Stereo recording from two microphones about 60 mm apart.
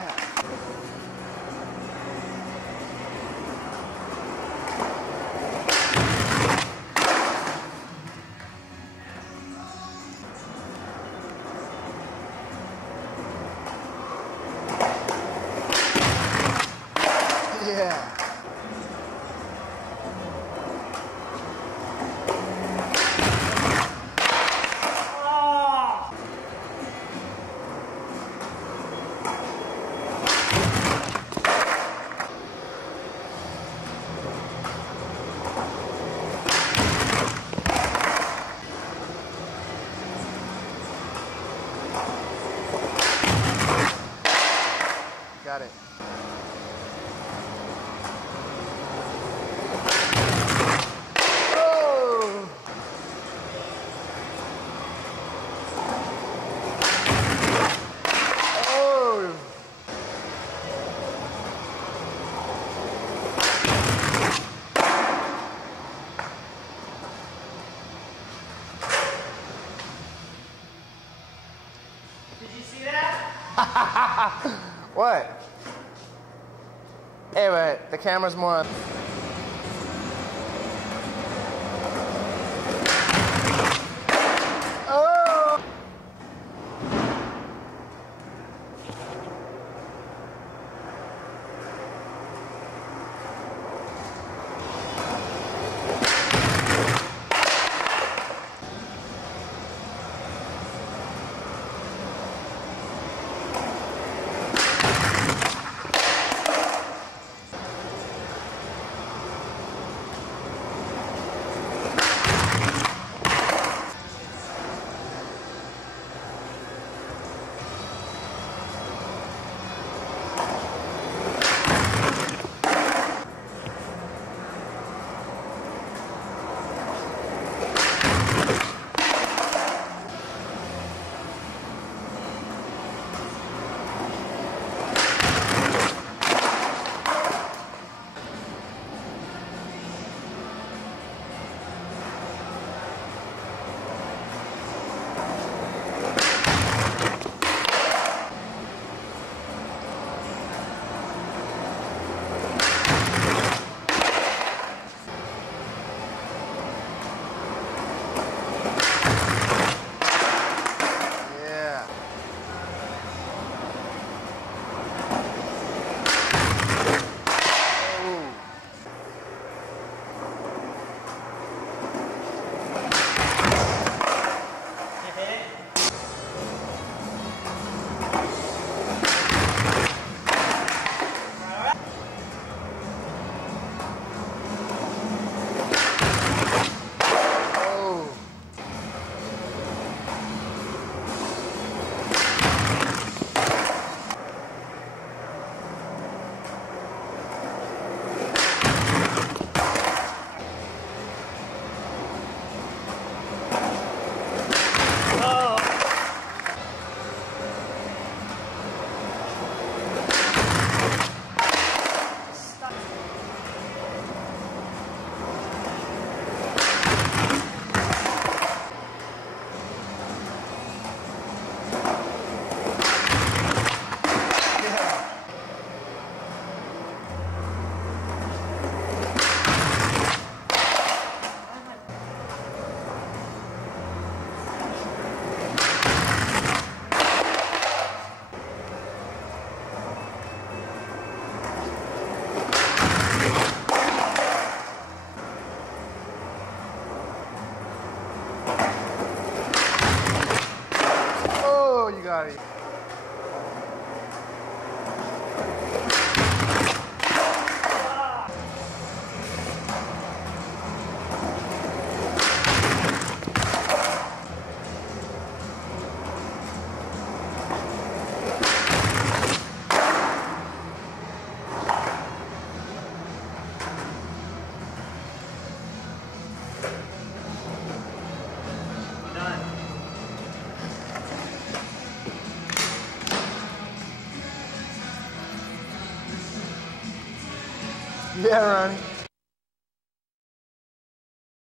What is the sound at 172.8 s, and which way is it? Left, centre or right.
Skateboard, centre.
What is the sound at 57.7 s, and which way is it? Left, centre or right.
Thump, right.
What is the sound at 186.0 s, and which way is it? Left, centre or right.
Thump, centre.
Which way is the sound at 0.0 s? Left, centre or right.
Right.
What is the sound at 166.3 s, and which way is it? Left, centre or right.
Thump, centre.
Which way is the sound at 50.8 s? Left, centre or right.
Centre.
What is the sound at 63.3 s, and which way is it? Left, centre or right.
Thump, left.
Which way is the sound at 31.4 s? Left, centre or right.
Right.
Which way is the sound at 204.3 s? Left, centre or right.
Centre.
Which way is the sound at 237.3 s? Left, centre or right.
Right.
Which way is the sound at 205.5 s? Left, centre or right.
Centre.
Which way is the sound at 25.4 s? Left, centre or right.
Right.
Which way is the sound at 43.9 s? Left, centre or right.
Centre.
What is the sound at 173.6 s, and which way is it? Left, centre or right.
Thump, centre.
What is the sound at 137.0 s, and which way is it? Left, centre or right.
Tap, right.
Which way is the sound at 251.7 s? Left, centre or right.
Centre.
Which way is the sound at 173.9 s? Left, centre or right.
Right.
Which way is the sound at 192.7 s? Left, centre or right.
Centre.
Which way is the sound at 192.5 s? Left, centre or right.
Centre.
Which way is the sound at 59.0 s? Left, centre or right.
Centre.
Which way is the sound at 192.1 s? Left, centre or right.
Centre.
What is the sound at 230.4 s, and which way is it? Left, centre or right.
Thump, centre.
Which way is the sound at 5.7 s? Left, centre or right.
Left.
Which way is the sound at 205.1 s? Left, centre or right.
Centre.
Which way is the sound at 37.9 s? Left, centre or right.
Right.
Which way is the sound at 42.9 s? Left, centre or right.
Left.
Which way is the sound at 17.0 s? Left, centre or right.
Centre.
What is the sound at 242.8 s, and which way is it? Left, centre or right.
Thump, centre.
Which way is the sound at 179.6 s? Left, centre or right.
Centre.